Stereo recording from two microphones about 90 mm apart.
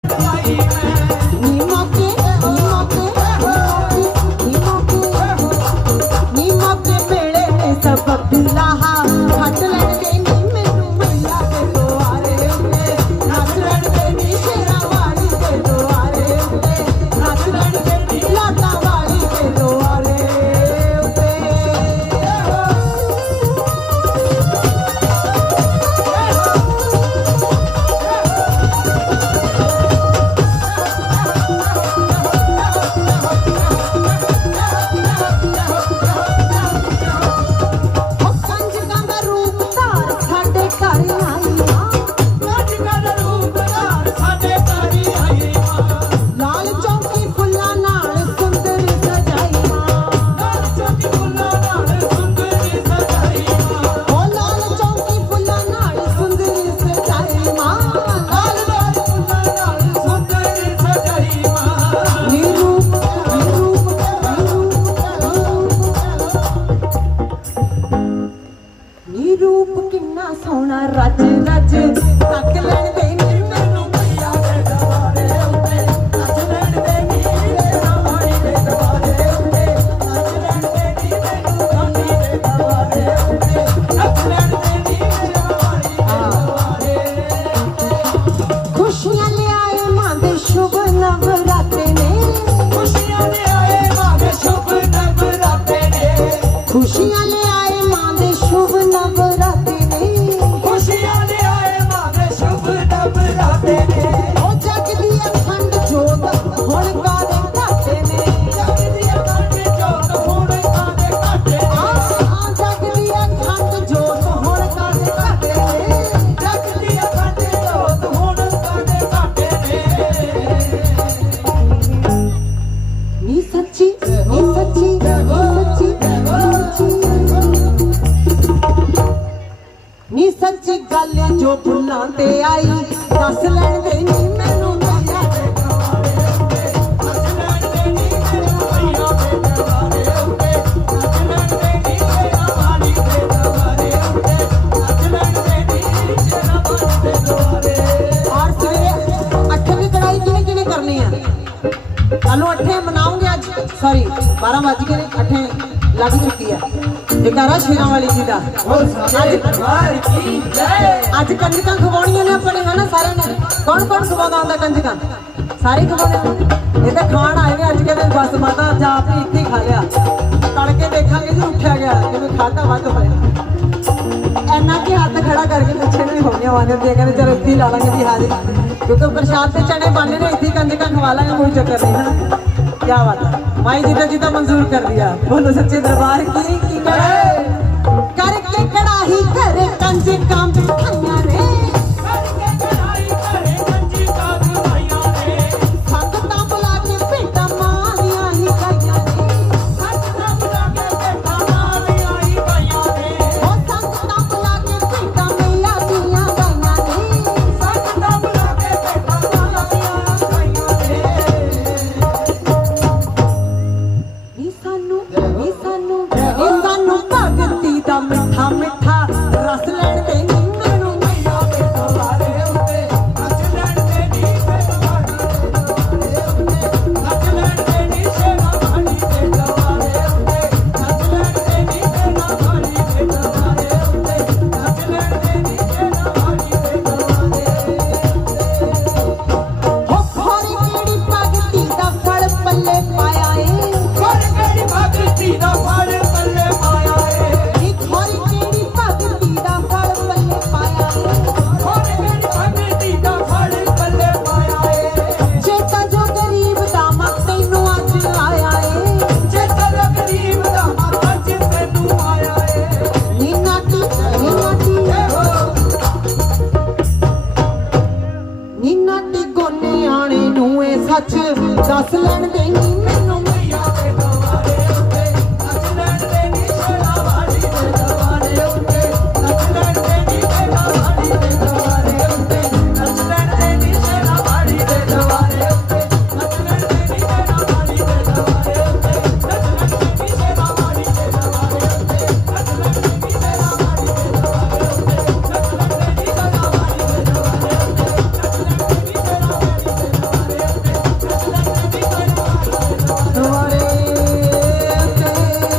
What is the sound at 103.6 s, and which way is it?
Music, 15° right (ahead or behind).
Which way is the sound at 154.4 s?
10° right (ahead or behind).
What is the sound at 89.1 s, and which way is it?
Music, 10° right (ahead or behind).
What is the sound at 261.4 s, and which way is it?
Music, 10° right (ahead or behind).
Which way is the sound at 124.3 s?
10° right (ahead or behind).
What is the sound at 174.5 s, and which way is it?
Speech, 15° right (ahead or behind).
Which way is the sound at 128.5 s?
15° right (ahead or behind).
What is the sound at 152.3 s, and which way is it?
Music, 15° right (ahead or behind).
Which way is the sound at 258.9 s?
10° right (ahead or behind).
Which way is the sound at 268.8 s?
5° right (ahead or behind).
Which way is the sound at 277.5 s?
10° right (ahead or behind).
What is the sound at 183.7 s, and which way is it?
Speech, 15° right (ahead or behind).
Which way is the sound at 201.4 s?
15° right (ahead or behind).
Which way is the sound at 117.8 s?
10° right (ahead or behind).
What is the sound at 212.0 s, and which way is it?
Music, 10° right (ahead or behind).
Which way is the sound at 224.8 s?
10° right (ahead or behind).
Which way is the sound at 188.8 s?
10° right (ahead or behind).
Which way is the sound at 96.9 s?
10° right (ahead or behind).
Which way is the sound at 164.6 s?
5° right (ahead or behind).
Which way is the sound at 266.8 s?
15° right (ahead or behind).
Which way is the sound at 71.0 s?
15° right (ahead or behind).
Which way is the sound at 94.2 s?
10° right (ahead or behind).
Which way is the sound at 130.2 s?
10° right (ahead or behind).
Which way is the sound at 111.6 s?
10° right (ahead or behind).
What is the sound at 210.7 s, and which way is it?
Music, 5° right (ahead or behind).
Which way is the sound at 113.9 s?
10° right (ahead or behind).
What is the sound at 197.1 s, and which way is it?
Music, 10° right (ahead or behind).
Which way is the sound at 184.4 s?
15° right (ahead or behind).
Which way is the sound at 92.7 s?
10° right (ahead or behind).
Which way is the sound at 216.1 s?
15° right (ahead or behind).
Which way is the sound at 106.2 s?
10° right (ahead or behind).